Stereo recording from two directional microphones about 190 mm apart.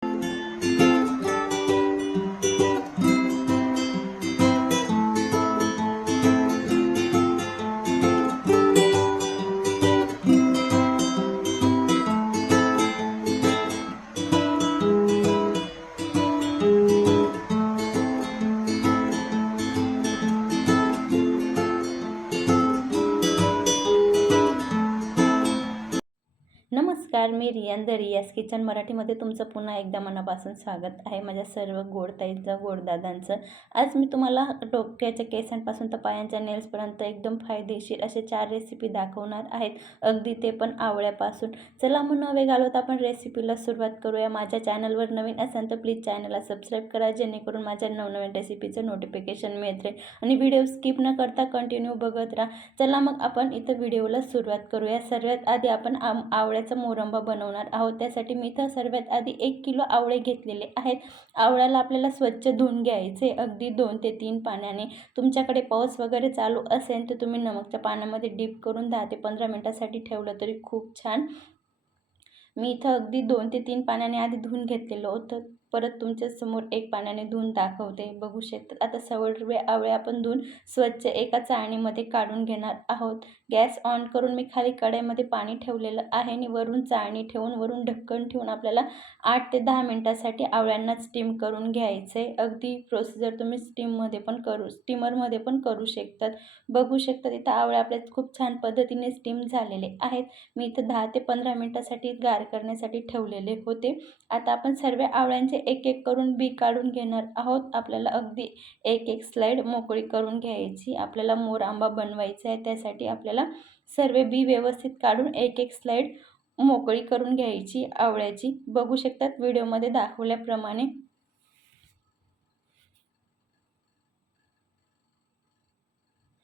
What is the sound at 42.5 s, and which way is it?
A woman's voice, 25° right (ahead or behind).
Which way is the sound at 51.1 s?
20° right (ahead or behind).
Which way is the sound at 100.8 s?
25° right (ahead or behind).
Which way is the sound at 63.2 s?
25° right (ahead or behind).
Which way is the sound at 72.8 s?
25° right (ahead or behind).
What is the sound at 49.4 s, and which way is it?
A woman's voice, 25° right (ahead or behind).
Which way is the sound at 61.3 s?
25° right (ahead or behind).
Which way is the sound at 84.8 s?
25° right (ahead or behind).